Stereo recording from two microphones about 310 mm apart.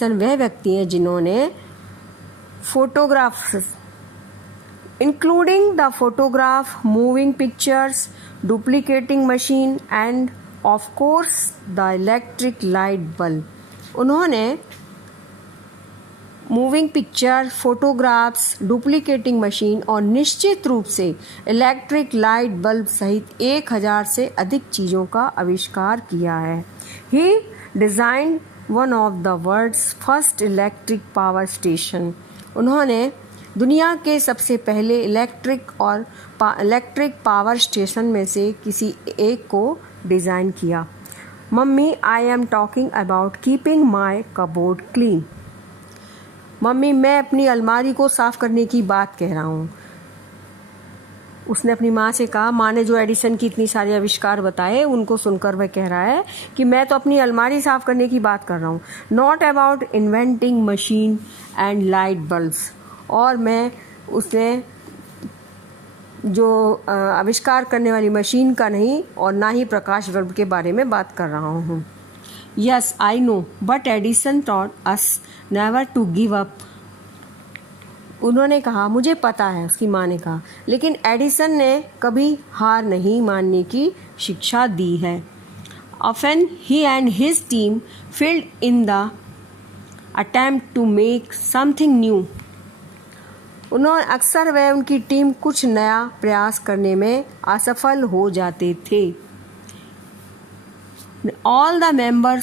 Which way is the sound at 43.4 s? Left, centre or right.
Right.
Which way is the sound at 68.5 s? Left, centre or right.
Right.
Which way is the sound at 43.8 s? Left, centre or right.
Right.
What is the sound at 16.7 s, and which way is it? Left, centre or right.
Speech, centre.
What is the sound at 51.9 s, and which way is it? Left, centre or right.
A woman's voice, centre.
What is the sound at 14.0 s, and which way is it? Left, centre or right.
Speech, centre.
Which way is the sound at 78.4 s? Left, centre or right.
Right.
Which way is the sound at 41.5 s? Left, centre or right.
Right.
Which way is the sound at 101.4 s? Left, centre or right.
Centre.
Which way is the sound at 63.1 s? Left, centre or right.
Right.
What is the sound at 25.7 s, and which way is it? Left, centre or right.
A woman's voice, right.